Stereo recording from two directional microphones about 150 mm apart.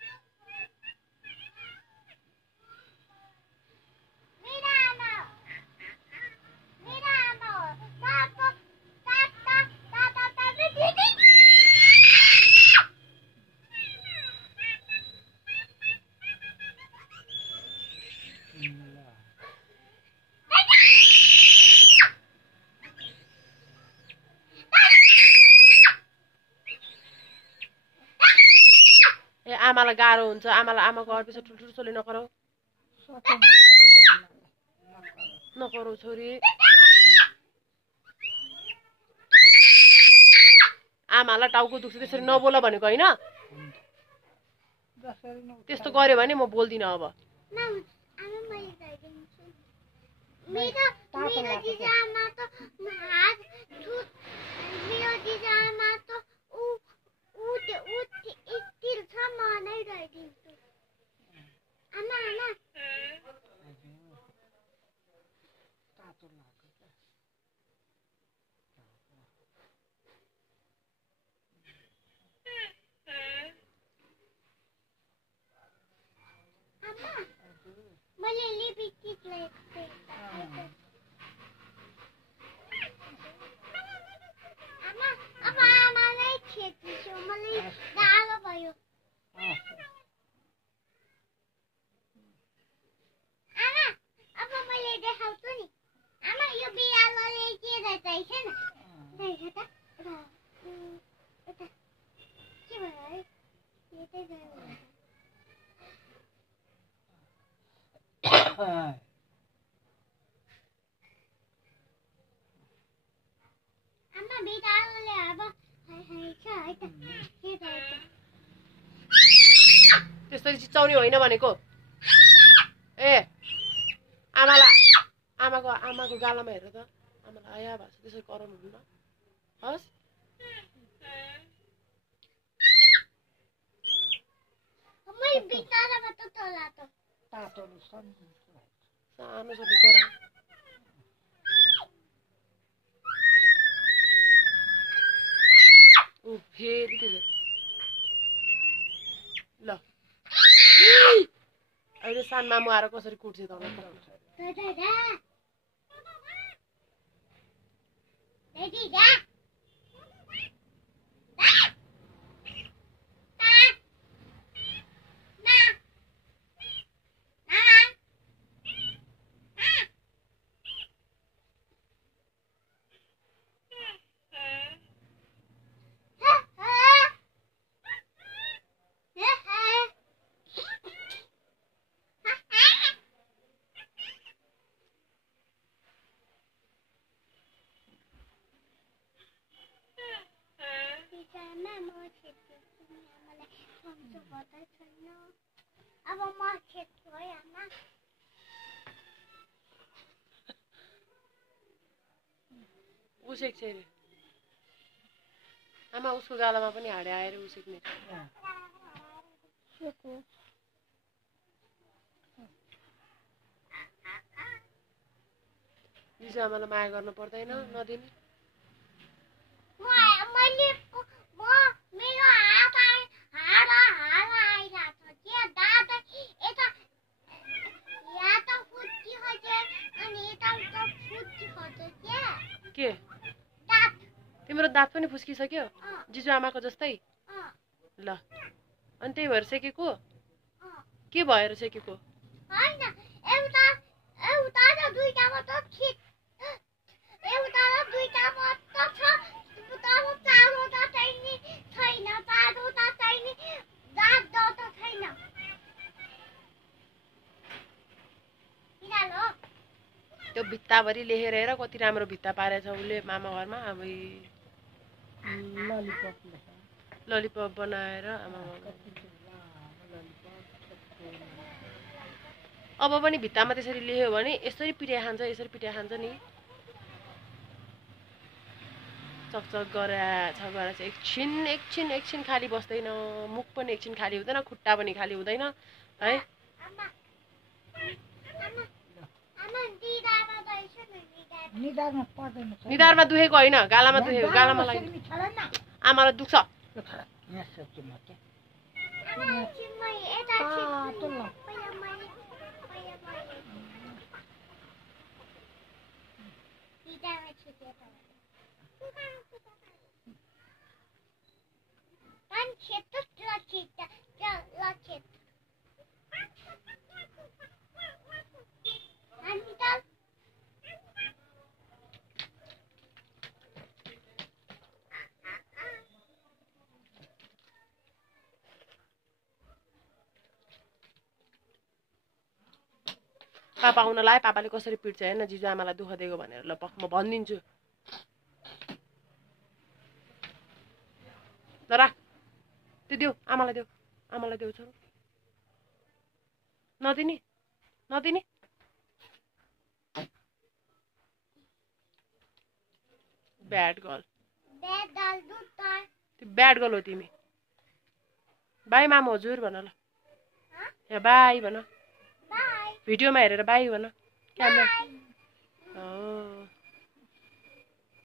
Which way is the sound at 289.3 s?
30° left (ahead or behind).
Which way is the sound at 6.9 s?
15° left (ahead or behind).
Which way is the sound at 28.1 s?
25° left (ahead or behind).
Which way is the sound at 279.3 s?
5° right (ahead or behind).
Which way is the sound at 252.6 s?
20° left (ahead or behind).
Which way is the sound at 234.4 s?
10° right (ahead or behind).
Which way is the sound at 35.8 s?
10° right (ahead or behind).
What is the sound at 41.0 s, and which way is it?
A woman's voice, 10° right (ahead or behind).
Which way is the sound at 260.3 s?
Centre (ahead or behind).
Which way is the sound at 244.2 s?
25° left (ahead or behind).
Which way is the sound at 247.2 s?
20° left (ahead or behind).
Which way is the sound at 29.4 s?
10° right (ahead or behind).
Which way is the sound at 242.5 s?
20° left (ahead or behind).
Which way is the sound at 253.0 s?
15° left (ahead or behind).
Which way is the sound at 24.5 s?
25° left (ahead or behind).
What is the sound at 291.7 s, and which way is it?
A man's voice, 5° right (ahead or behind).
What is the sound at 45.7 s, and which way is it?
A woman's voice, 10° right (ahead or behind).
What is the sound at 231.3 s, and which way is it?
Children playing, 20° left (ahead or behind).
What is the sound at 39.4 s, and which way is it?
Screaming, 25° left (ahead or behind).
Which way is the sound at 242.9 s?
25° left (ahead or behind).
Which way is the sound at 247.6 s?
25° left (ahead or behind).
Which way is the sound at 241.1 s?
5° right (ahead or behind).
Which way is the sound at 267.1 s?
5° right (ahead or behind).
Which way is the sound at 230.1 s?
25° left (ahead or behind).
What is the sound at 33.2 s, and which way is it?
Speech, 30° left (ahead or behind).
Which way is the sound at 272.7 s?
Centre (ahead or behind).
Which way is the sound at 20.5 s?
10° left (ahead or behind).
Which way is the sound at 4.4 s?
10° left (ahead or behind).